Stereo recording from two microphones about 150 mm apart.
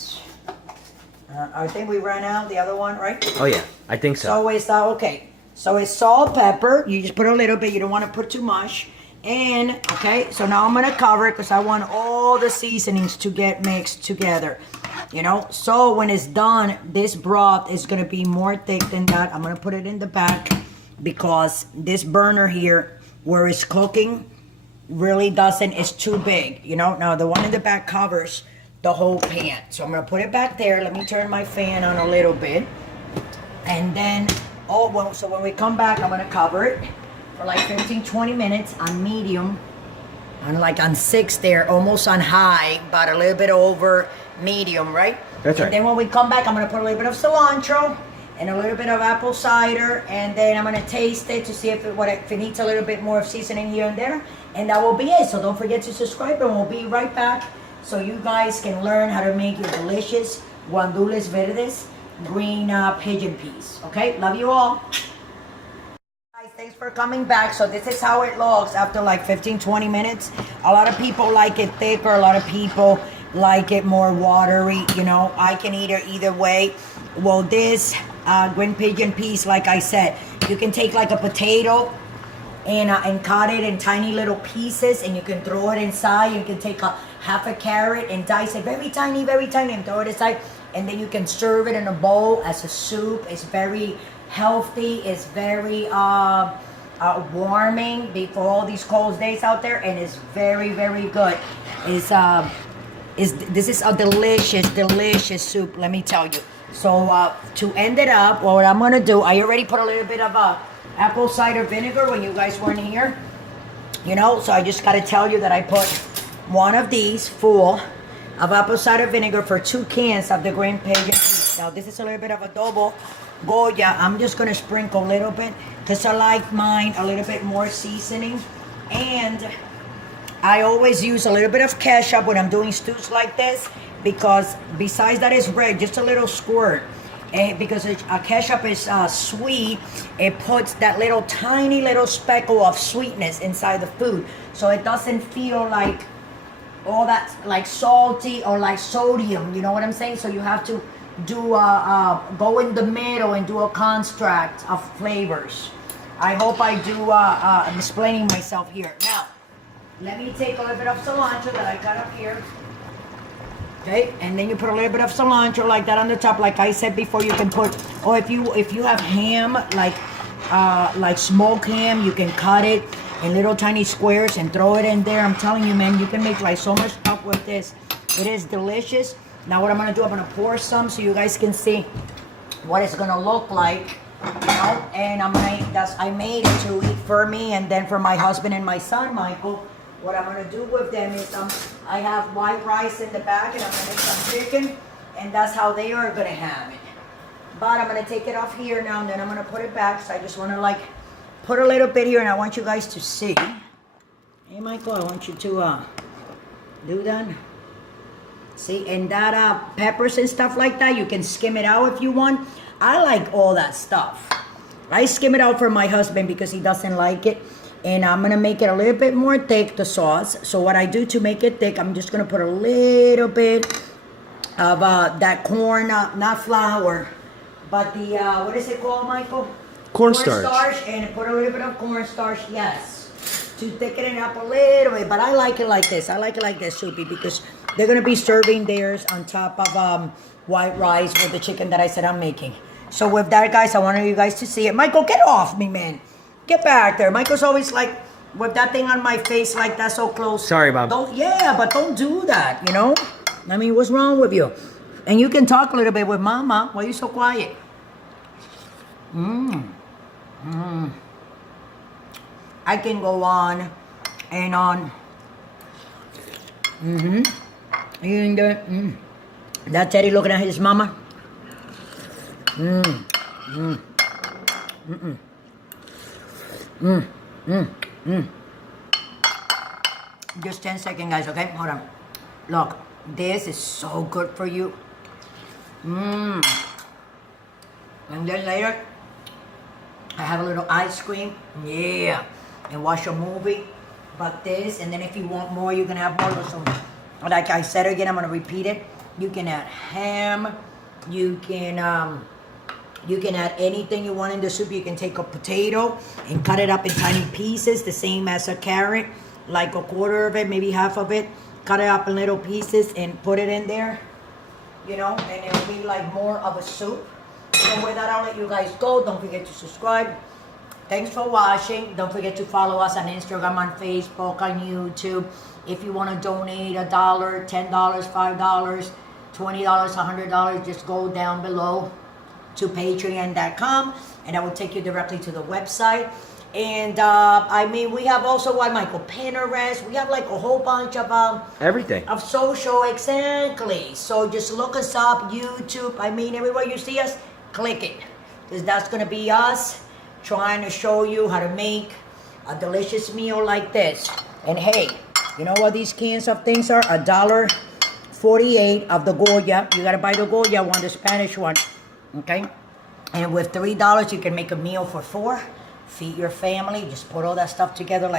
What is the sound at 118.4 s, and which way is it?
Speech, 40° right (ahead or behind).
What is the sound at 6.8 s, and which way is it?
Speech, 60° right (ahead or behind).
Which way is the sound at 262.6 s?
5° right (ahead or behind).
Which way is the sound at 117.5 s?
5° right (ahead or behind).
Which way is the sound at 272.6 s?
20° left (ahead or behind).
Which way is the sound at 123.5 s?
60° right (ahead or behind).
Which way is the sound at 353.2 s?
Centre (ahead or behind).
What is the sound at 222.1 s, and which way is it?
Speech, 65° left (ahead or behind).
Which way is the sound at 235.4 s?
30° left (ahead or behind).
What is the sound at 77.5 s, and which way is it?
Speech, 70° right (ahead or behind).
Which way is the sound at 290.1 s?
5° right (ahead or behind).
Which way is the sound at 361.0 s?
10° left (ahead or behind).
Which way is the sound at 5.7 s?
20° right (ahead or behind).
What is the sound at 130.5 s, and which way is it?
Speech, 70° right (ahead or behind).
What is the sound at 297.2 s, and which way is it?
A woman's voice, 5° right (ahead or behind).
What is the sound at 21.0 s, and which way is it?
Speech, 60° right (ahead or behind).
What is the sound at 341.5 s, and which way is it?
Speech, 10° left (ahead or behind).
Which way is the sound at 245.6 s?
20° left (ahead or behind).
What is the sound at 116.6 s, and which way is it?
Speech, 35° right (ahead or behind).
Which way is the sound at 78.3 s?
60° right (ahead or behind).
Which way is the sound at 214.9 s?
35° left (ahead or behind).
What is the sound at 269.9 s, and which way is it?
Speech, 5° left (ahead or behind).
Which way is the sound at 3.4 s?
15° right (ahead or behind).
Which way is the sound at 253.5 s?
25° left (ahead or behind).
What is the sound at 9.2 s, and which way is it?
Speech, 55° right (ahead or behind).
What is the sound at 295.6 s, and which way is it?
Speech, 10° right (ahead or behind).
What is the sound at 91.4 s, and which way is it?
A woman's voice, 5° right (ahead or behind).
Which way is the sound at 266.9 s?
90° right.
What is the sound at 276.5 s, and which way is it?
Filing, 20° left (ahead or behind).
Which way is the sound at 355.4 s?
30° left (ahead or behind).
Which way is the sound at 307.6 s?
10° left (ahead or behind).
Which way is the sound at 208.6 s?
70° left (ahead or behind).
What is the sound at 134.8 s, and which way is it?
Speech, 70° right (ahead or behind).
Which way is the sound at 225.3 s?
25° left (ahead or behind).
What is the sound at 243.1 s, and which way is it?
A woman's voice, centre (ahead or behind).